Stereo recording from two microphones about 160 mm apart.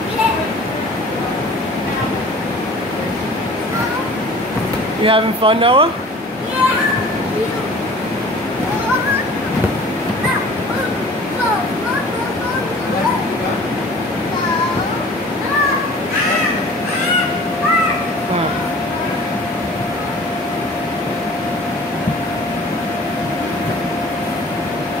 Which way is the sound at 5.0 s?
35° right (ahead or behind).